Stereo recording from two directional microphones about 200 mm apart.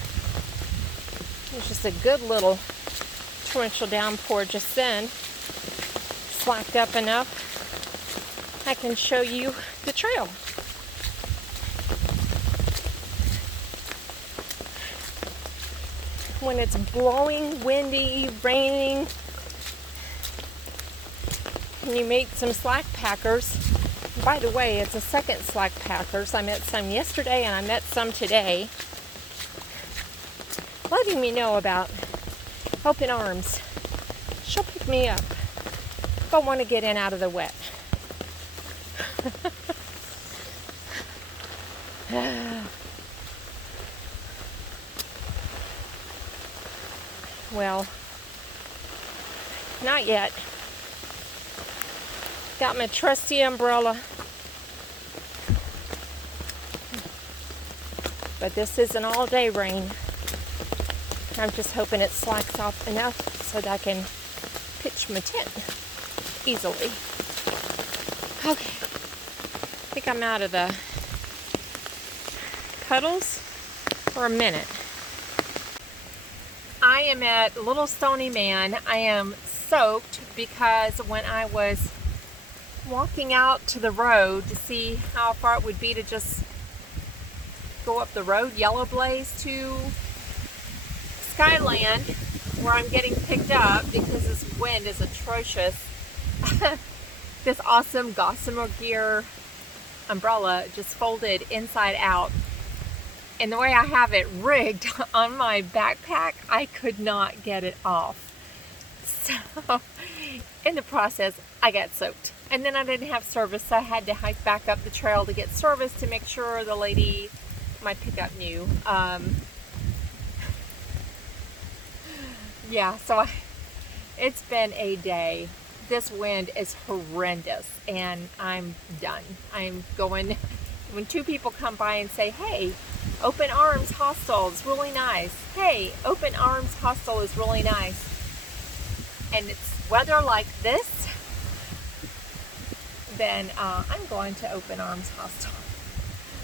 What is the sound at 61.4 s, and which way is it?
Speech, 10° left (ahead or behind).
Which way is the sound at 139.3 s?
10° right (ahead or behind).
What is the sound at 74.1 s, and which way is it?
Speech, 5° left (ahead or behind).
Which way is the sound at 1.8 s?
10° left (ahead or behind).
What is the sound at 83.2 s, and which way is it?
Speech, 10° right (ahead or behind).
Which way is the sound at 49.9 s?
10° left (ahead or behind).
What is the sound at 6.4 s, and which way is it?
Speech, 5° left (ahead or behind).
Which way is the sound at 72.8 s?
5° left (ahead or behind).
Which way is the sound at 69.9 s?
5° right (ahead or behind).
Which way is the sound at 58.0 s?
10° left (ahead or behind).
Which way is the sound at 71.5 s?
35° left (ahead or behind).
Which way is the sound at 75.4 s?
25° left (ahead or behind).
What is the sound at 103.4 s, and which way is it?
Speech, 5° right (ahead or behind).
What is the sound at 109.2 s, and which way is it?
Speech, 10° right (ahead or behind).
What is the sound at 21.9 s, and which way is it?
Speech, 5° left (ahead or behind).